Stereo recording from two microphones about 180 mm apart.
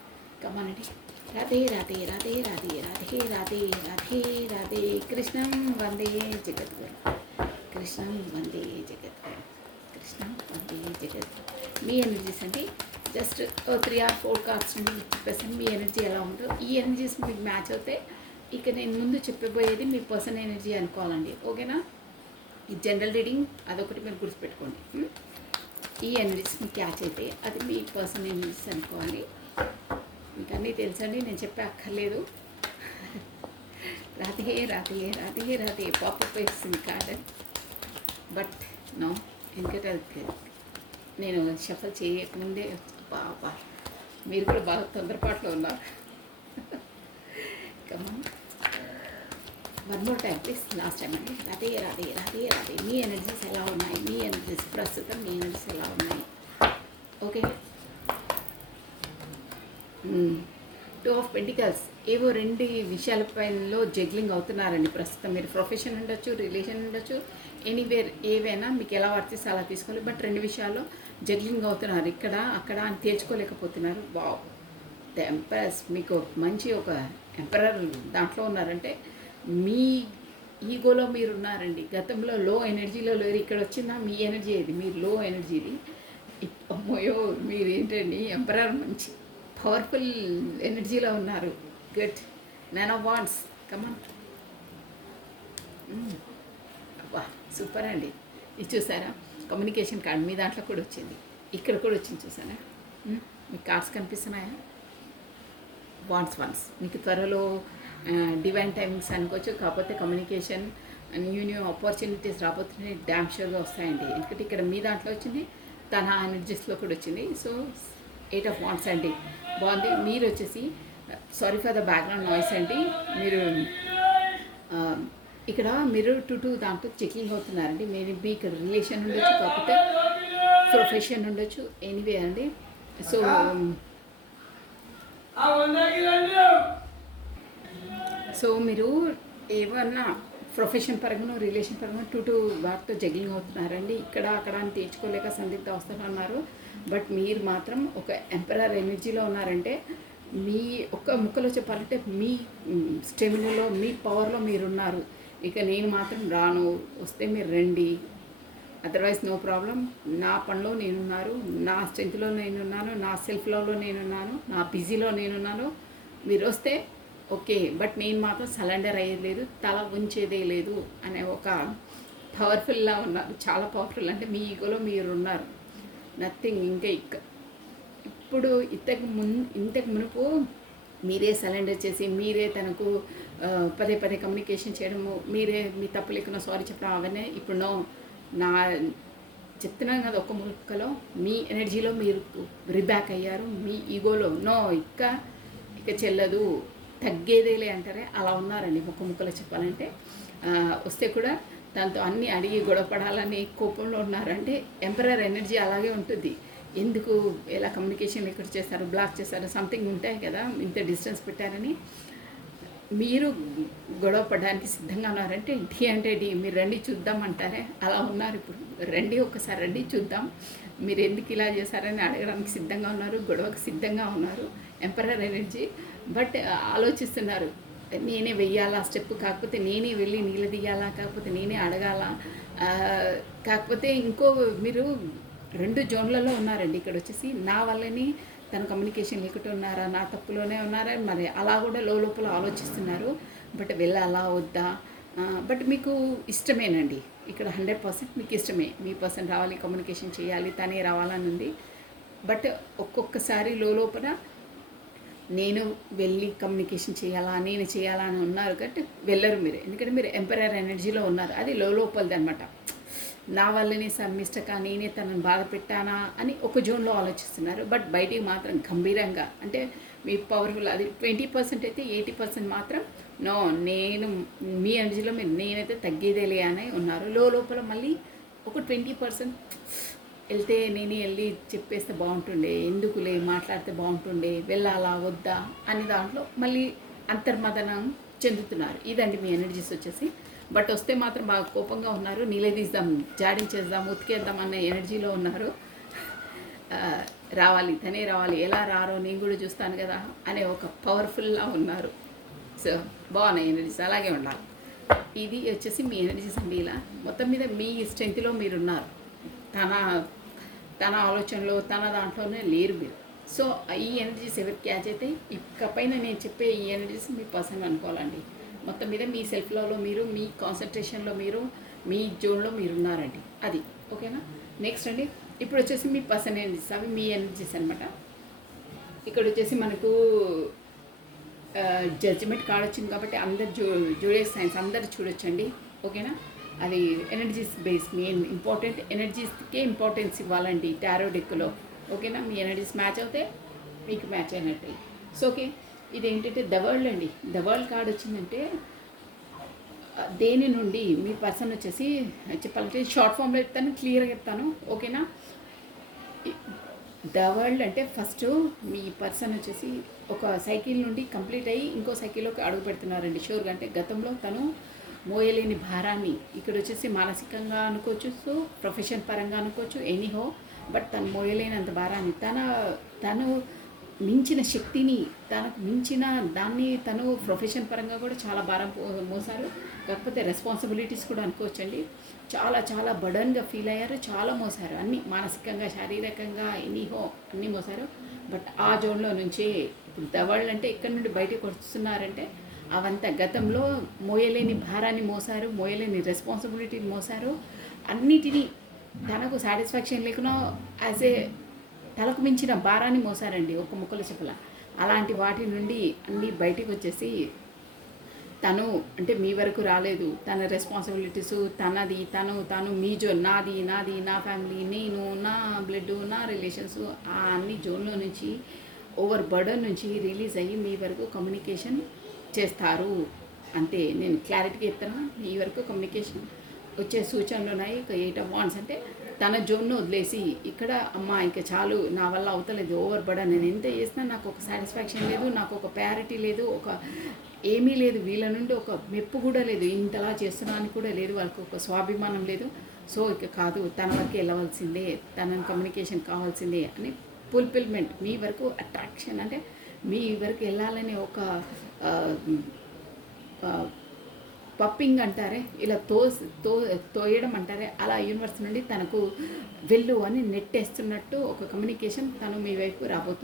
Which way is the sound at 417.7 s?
45° right (ahead or behind).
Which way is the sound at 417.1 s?
50° right (ahead or behind).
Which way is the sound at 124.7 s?
50° right (ahead or behind).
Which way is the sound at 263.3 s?
55° right (ahead or behind).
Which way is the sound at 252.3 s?
55° right (ahead or behind).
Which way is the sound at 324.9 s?
50° right (ahead or behind).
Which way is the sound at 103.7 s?
60° right (ahead or behind).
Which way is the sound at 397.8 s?
50° right (ahead or behind).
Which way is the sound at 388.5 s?
45° right (ahead or behind).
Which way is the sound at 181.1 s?
50° right (ahead or behind).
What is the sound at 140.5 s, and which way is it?
A woman's voice, 55° right (ahead or behind).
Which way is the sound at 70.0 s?
55° right (ahead or behind).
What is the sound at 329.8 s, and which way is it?
A woman's voice, 45° right (ahead or behind).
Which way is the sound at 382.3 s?
50° right (ahead or behind).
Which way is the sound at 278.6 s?
50° right (ahead or behind).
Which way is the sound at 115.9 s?
60° right (ahead or behind).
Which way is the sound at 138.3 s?
65° right (ahead or behind).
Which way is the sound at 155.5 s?
50° right (ahead or behind).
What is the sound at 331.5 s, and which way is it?
A woman's voice, 45° right (ahead or behind).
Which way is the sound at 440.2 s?
50° right (ahead or behind).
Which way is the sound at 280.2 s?
55° right (ahead or behind).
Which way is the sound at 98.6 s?
55° right (ahead or behind).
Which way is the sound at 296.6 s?
55° right (ahead or behind).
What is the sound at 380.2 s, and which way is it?
Speech, 45° right (ahead or behind).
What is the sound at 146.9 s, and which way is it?
A woman's voice, 50° right (ahead or behind).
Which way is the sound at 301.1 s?
55° right (ahead or behind).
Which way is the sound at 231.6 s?
55° right (ahead or behind).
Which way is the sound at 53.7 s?
30° right (ahead or behind).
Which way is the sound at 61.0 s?
60° right (ahead or behind).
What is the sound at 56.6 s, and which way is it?
Chopping, 20° right (ahead or behind).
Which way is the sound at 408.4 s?
50° right (ahead or behind).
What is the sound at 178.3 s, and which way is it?
A woman's voice, 50° right (ahead or behind).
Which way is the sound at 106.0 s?
65° right (ahead or behind).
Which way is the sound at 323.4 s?
55° right (ahead or behind).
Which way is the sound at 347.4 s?
45° right (ahead or behind).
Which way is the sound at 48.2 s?
25° right (ahead or behind).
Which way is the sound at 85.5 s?
50° right (ahead or behind).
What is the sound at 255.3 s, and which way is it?
A woman's voice, 55° right (ahead or behind).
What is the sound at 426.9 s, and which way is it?
Speech, 45° right (ahead or behind).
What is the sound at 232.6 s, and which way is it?
Speech, 55° right (ahead or behind).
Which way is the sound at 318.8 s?
55° right (ahead or behind).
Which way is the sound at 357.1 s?
50° right (ahead or behind).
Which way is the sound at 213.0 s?
55° right (ahead or behind).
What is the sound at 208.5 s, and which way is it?
A woman's voice, 55° right (ahead or behind).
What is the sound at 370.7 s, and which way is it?
Speech, 50° right (ahead or behind).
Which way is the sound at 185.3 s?
50° right (ahead or behind).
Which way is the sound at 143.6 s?
50° right (ahead or behind).